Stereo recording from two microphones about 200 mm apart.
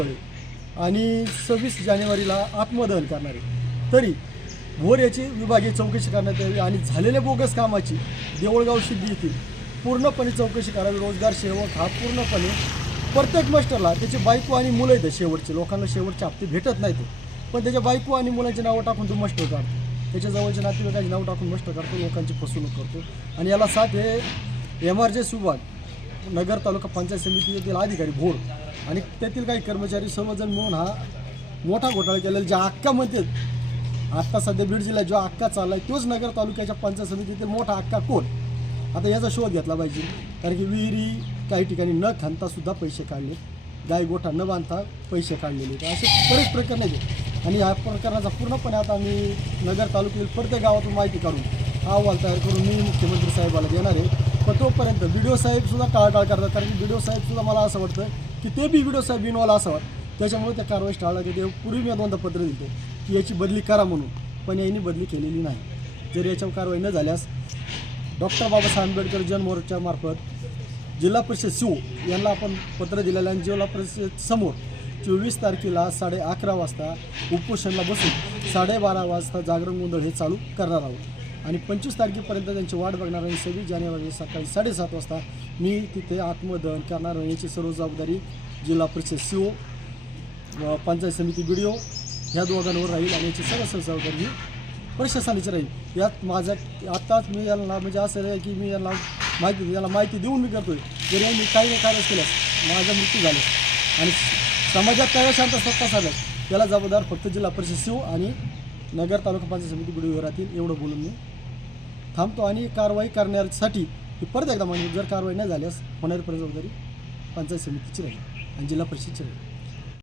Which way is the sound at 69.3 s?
25° right (ahead or behind).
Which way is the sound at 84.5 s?
35° right (ahead or behind).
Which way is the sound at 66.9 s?
35° right (ahead or behind).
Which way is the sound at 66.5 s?
20° right (ahead or behind).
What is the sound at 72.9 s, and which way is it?
Speech, 30° right (ahead or behind).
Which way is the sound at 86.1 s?
30° right (ahead or behind).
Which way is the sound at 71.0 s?
30° right (ahead or behind).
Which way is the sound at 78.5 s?
30° right (ahead or behind).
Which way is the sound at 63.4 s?
35° right (ahead or behind).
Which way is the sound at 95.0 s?
30° right (ahead or behind).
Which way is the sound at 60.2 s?
35° right (ahead or behind).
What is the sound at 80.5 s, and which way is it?
Speech, 30° right (ahead or behind).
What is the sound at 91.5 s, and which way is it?
Speech, 30° right (ahead or behind).